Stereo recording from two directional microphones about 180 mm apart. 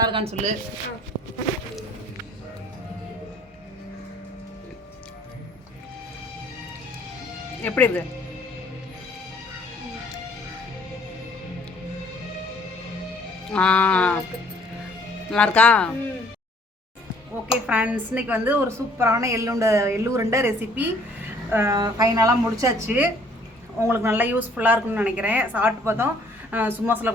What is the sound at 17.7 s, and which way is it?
A woman's voice, 10° right (ahead or behind).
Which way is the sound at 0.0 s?
30° right (ahead or behind).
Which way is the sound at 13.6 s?
5° left (ahead or behind).